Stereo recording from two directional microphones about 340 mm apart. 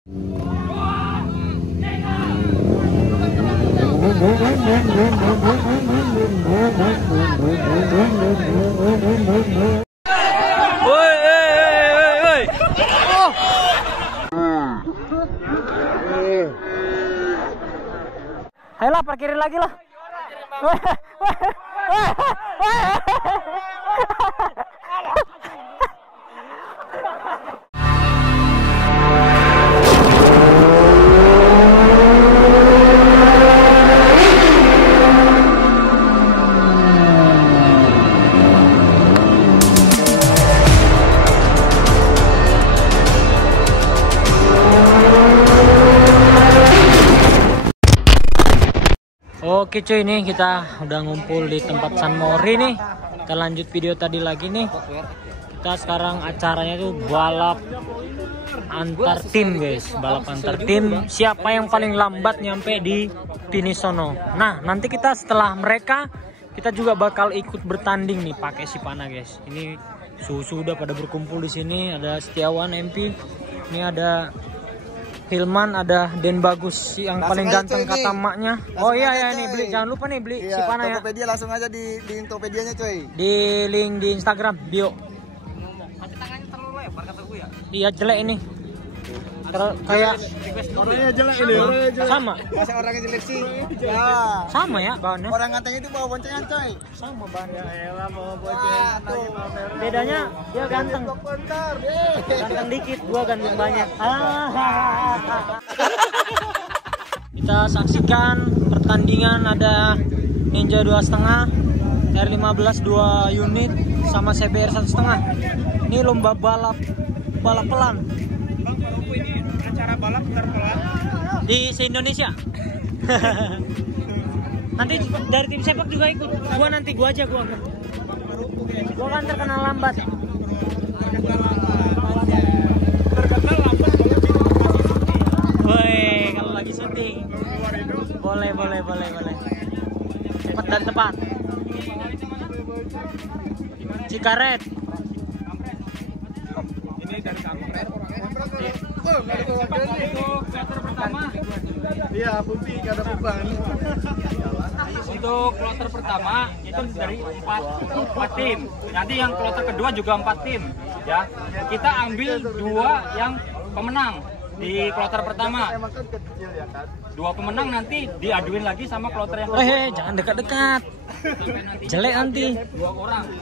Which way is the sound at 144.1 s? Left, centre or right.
Centre.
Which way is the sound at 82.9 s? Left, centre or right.
Centre.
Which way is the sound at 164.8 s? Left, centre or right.
Centre.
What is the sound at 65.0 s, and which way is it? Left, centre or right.
Speech, centre.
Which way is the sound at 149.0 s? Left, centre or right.
Right.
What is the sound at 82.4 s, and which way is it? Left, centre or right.
Speech, right.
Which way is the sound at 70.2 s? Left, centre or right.
Centre.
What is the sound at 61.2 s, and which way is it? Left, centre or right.
A man's voice, centre.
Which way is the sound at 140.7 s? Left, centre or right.
Centre.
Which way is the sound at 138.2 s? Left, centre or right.
Centre.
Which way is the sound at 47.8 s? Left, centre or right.
Centre.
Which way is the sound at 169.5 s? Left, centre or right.
Centre.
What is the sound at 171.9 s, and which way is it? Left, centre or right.
Speech, centre.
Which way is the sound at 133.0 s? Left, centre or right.
Centre.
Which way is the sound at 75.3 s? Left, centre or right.
Centre.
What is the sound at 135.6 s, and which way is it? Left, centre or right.
Vehicle, right.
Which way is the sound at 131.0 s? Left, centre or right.
Right.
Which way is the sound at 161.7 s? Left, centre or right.
Centre.